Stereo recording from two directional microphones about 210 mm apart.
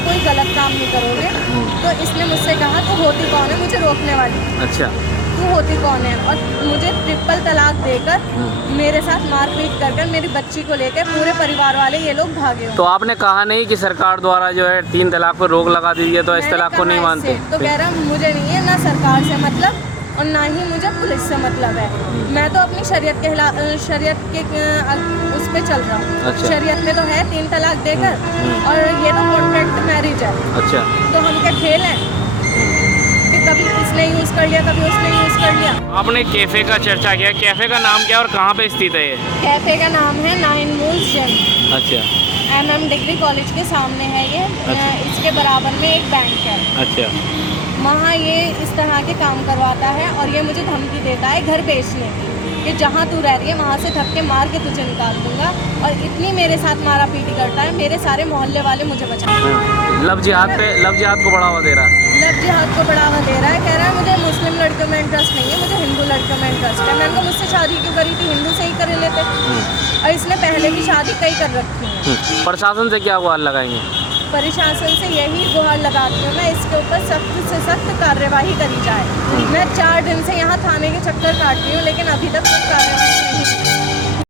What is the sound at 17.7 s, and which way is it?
Speech, 50° left (ahead or behind).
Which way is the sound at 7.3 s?
50° left (ahead or behind).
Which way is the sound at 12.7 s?
15° left (ahead or behind).